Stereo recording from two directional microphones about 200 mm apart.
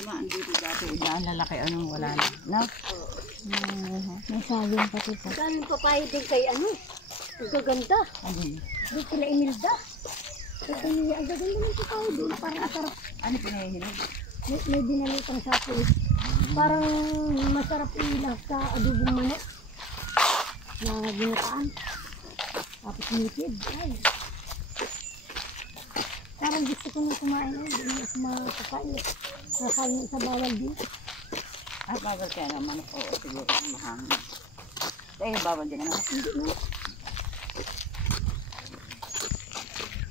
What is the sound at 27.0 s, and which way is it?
Speech, 40° left (ahead or behind).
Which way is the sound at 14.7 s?
30° left (ahead or behind).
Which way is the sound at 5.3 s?
50° left (ahead or behind).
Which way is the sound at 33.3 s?
10° left (ahead or behind).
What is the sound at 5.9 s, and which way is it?
Speech, 35° left (ahead or behind).